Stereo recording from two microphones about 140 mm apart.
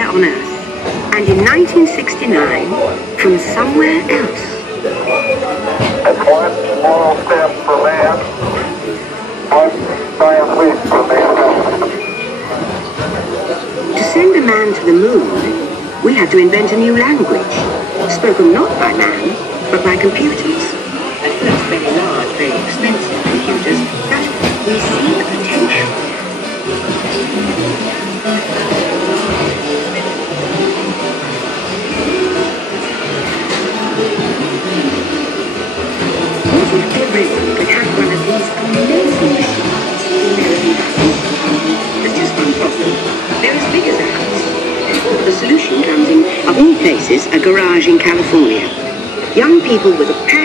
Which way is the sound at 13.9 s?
25° right (ahead or behind).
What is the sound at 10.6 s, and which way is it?
Speech, 20° right (ahead or behind).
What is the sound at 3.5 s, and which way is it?
A woman's voice, 5° right (ahead or behind).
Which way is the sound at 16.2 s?
20° right (ahead or behind).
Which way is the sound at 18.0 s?
20° right (ahead or behind).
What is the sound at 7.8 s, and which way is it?
Speech, 10° right (ahead or behind).